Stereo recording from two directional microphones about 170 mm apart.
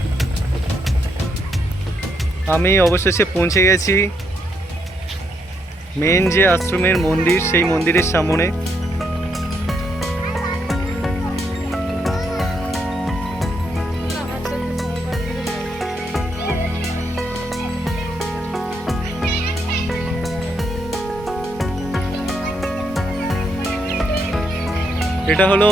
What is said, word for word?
আমি অবশেষে পৌঁছে গেছি মেন যে আশ্রমের মন্দির, সেই মন্দিরের সামনে। এটা হলো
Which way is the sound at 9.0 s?
Centre (ahead or behind).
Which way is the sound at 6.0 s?
15° left (ahead or behind).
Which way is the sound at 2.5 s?
15° left (ahead or behind).